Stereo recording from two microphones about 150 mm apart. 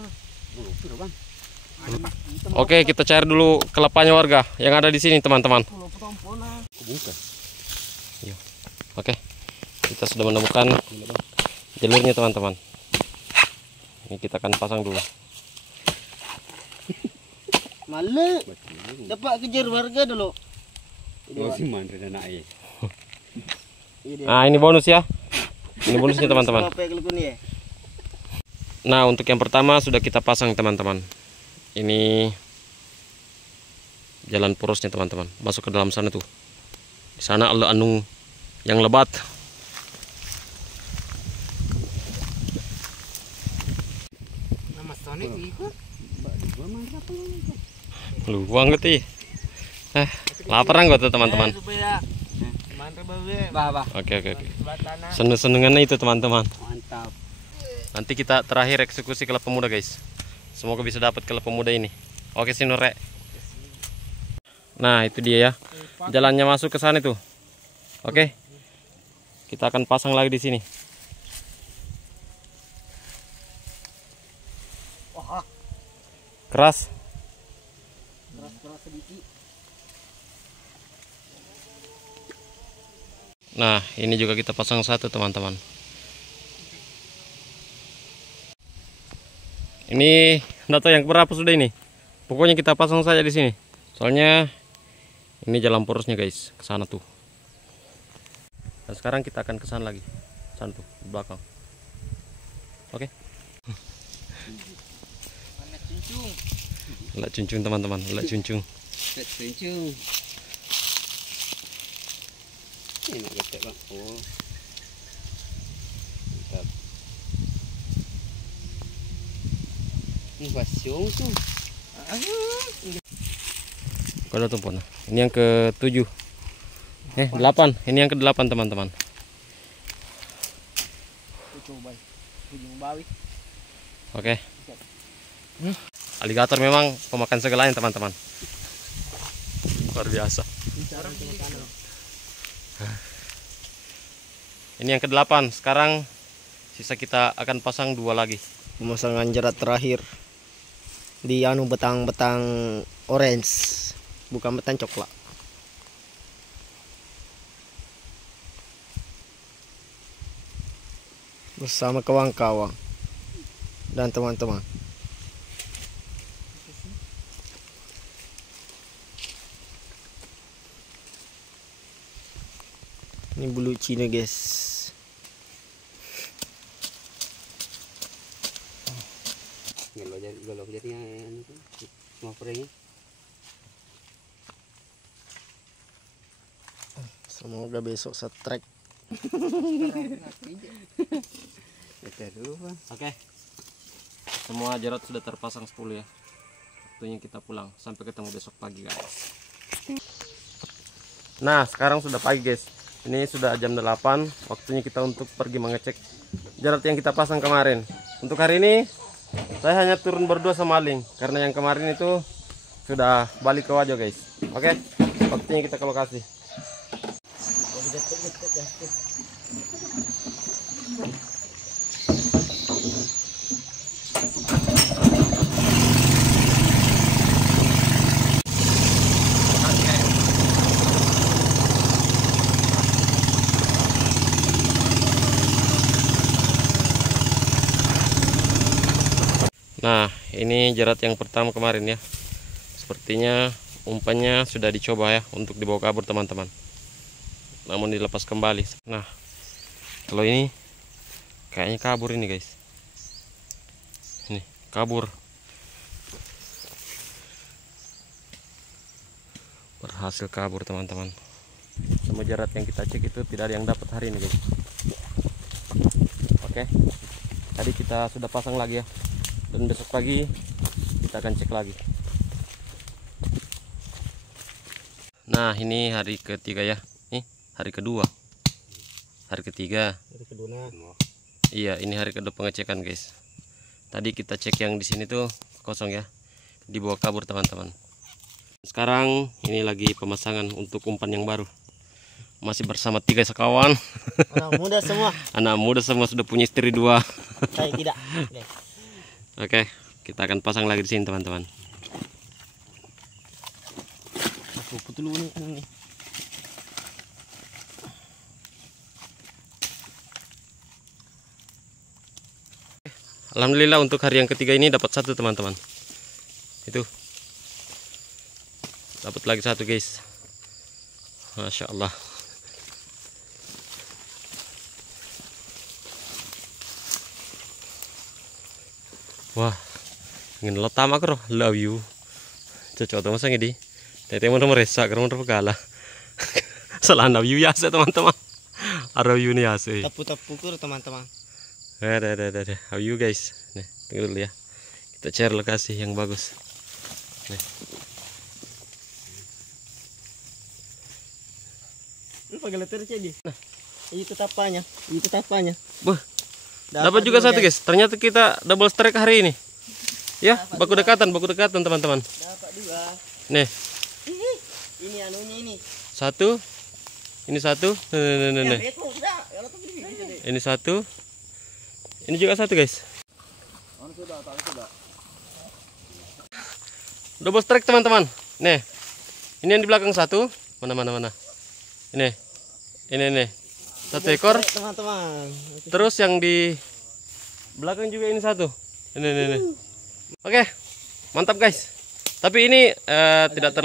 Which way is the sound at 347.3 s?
Centre (ahead or behind).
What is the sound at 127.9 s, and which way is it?
Speech, 10° left (ahead or behind).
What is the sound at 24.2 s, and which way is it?
Speech, 10° left (ahead or behind).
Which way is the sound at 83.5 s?
5° left (ahead or behind).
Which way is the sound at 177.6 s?
40° left (ahead or behind).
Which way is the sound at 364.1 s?
45° right (ahead or behind).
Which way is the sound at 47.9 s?
5° left (ahead or behind).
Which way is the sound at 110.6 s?
35° left (ahead or behind).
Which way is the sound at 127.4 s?
30° left (ahead or behind).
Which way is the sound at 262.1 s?
20° right (ahead or behind).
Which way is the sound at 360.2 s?
15° left (ahead or behind).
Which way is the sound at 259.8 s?
25° left (ahead or behind).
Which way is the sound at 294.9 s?
Centre (ahead or behind).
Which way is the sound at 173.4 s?
10° left (ahead or behind).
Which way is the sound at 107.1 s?
5° left (ahead or behind).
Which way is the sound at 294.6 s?
20° right (ahead or behind).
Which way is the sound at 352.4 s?
30° right (ahead or behind).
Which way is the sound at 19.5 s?
40° left (ahead or behind).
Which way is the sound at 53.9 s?
10° left (ahead or behind).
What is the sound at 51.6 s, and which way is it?
Speech, 25° left (ahead or behind).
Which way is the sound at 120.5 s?
45° left (ahead or behind).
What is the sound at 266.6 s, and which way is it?
Speech, 30° right (ahead or behind).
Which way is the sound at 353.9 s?
45° right (ahead or behind).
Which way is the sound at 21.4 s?
55° right (ahead or behind).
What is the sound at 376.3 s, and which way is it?
Dog, centre (ahead or behind).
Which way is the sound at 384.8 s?
45° right (ahead or behind).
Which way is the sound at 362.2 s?
50° right (ahead or behind).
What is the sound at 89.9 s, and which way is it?
Speech, 5° left (ahead or behind).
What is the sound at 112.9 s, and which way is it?
Speech, 30° left (ahead or behind).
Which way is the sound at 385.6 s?
5° left (ahead or behind).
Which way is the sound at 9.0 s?
Centre (ahead or behind).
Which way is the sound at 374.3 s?
15° right (ahead or behind).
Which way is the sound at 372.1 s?
35° left (ahead or behind).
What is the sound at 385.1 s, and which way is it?
Speech, 55° right (ahead or behind).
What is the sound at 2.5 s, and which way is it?
Speech, centre (ahead or behind).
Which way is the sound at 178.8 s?
40° left (ahead or behind).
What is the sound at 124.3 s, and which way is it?
Speech, 15° left (ahead or behind).